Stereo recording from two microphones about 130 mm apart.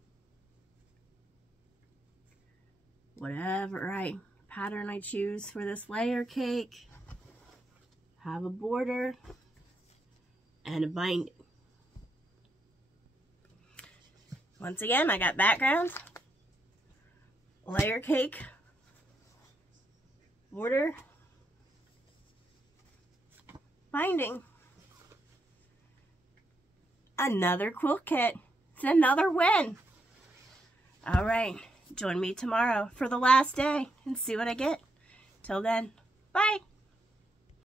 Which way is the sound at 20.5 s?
20° left (ahead or behind).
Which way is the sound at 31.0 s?
10° left (ahead or behind).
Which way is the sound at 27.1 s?
20° left (ahead or behind).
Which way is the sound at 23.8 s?
15° left (ahead or behind).